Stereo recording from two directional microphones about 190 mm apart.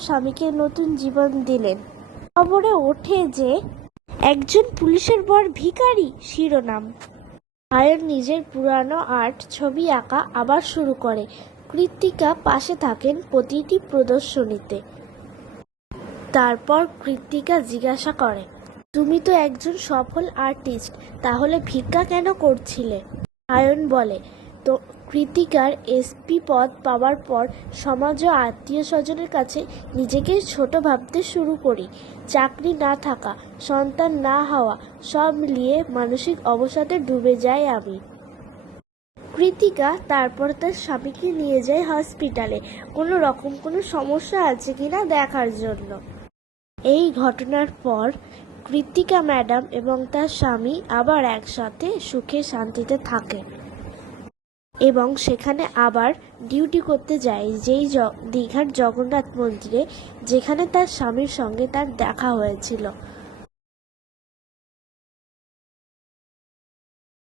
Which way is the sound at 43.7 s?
10° right (ahead or behind).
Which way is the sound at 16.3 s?
25° right (ahead or behind).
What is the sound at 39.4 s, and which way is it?
Speech, 25° right (ahead or behind).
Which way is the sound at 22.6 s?
30° right (ahead or behind).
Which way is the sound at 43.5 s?
Centre (ahead or behind).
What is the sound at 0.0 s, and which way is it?
A woman's voice, 30° right (ahead or behind).